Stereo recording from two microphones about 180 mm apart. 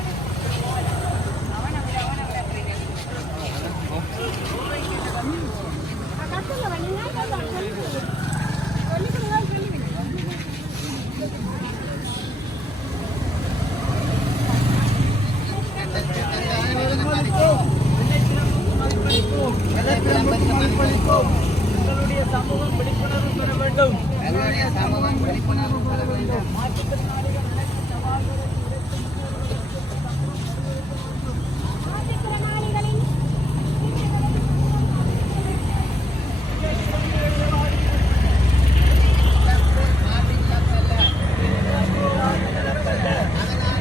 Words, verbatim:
சமூகம் விழிப்புணர்வு பெற வேண்டும். சமூகம் விழிப்புணர்வு பெற வேண்டும். மாற்றுத்திறனாளிகள் அனைத்து மாற்றுத்திறனாளிகளின்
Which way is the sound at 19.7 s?
35° left (ahead or behind).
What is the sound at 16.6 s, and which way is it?
Vehicle, 30° left (ahead or behind).